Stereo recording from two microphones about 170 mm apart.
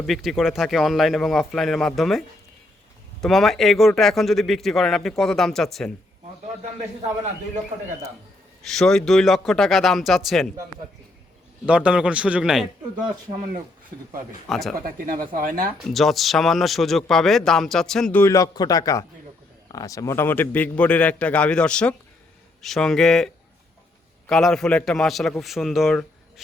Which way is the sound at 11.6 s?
5° right (ahead or behind).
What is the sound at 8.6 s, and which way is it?
A man's voice, 5° left (ahead or behind).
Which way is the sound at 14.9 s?
55° right (ahead or behind).